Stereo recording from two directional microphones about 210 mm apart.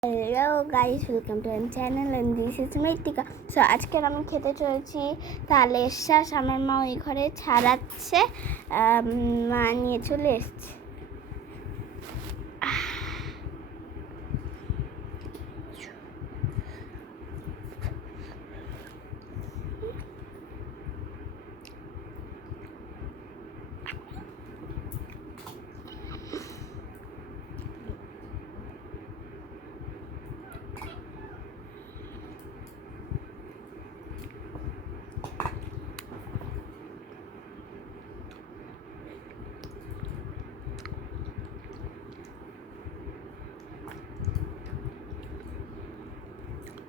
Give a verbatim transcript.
Hello guys, welcome to my channel and this is মৃত্তিকা। So আজকের আমি খেতে চলেছি তালের শ্বাস। আমার মা ওই ঘরে ছাড়াচ্ছে, মা নিয়ে চলে এসছে।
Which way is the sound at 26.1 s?
15° left (ahead or behind).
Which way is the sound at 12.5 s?
5° left (ahead or behind).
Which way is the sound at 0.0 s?
10° left (ahead or behind).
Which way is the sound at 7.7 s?
Centre (ahead or behind).